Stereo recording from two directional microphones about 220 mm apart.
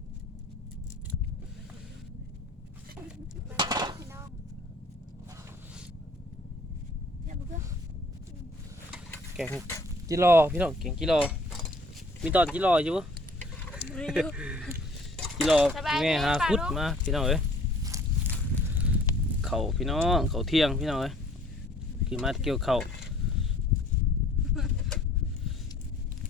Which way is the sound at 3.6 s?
20° right (ahead or behind).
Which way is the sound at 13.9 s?
Centre (ahead or behind).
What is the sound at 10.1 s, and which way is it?
Speech, 10° right (ahead or behind).